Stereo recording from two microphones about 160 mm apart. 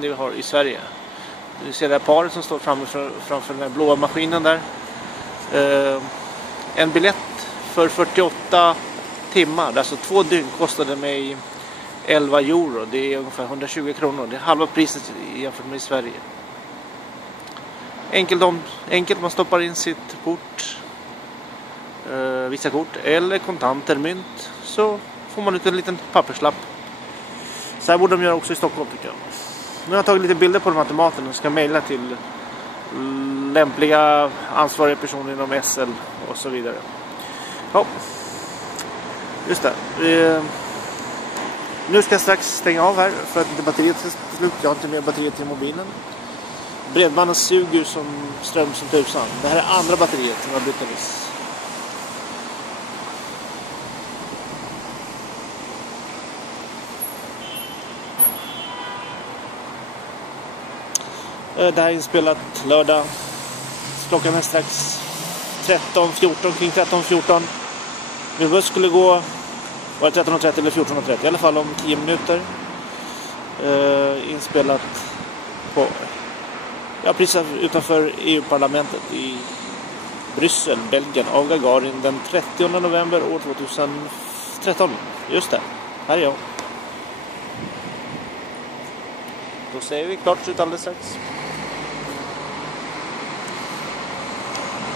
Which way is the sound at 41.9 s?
15° left (ahead or behind).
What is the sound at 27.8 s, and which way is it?
Speech, 15° left (ahead or behind).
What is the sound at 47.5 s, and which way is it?
Speech, 35° left (ahead or behind).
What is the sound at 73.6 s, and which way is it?
Speech, 40° left (ahead or behind).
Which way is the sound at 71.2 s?
40° left (ahead or behind).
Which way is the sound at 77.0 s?
40° left (ahead or behind).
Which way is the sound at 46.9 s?
30° left (ahead or behind).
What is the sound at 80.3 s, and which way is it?
Speech, 40° left (ahead or behind).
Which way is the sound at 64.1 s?
40° left (ahead or behind).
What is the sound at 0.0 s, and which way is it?
Speech, 5° left (ahead or behind).